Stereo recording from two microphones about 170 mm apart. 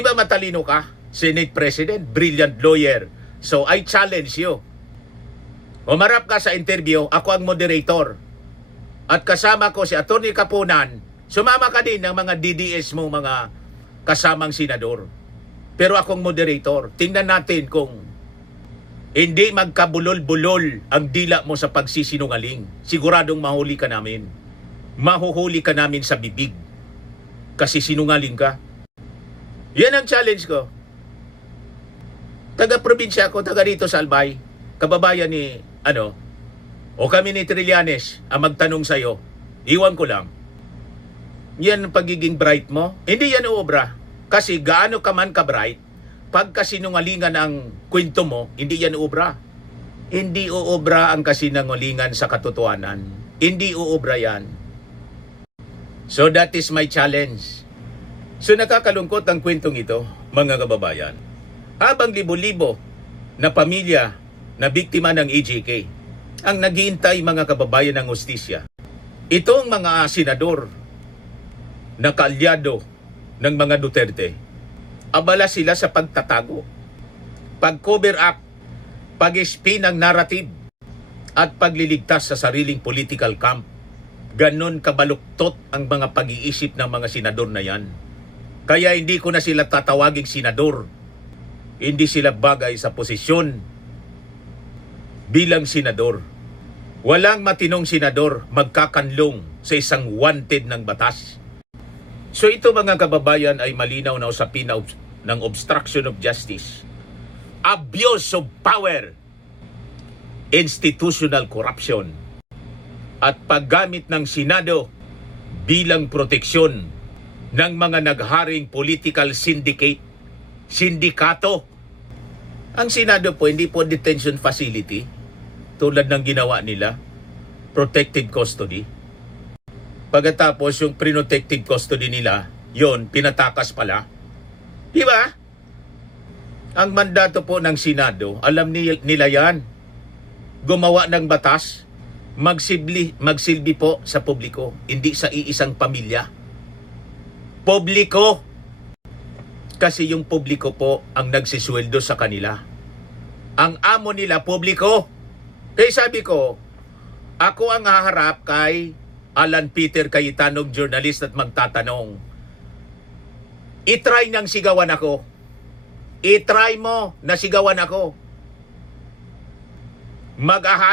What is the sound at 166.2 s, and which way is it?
Speech, 10° left (ahead or behind).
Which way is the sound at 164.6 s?
10° left (ahead or behind).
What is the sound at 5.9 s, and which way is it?
Speech, 10° left (ahead or behind).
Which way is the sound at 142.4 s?
10° left (ahead or behind).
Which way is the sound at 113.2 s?
10° left (ahead or behind).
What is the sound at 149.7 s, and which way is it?
Speech, 10° left (ahead or behind).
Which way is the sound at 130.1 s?
10° left (ahead or behind).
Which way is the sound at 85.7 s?
10° left (ahead or behind).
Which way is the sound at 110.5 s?
10° left (ahead or behind).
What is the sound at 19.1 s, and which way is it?
Speech, 10° left (ahead or behind).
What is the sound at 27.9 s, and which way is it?
A man's voice, 10° left (ahead or behind).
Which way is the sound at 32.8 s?
10° left (ahead or behind).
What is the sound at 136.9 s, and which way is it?
A man's voice, 10° left (ahead or behind).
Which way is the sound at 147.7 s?
10° left (ahead or behind).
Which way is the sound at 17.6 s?
10° left (ahead or behind).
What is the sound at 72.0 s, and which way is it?
A man's voice, 10° left (ahead or behind).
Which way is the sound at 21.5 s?
5° left (ahead or behind).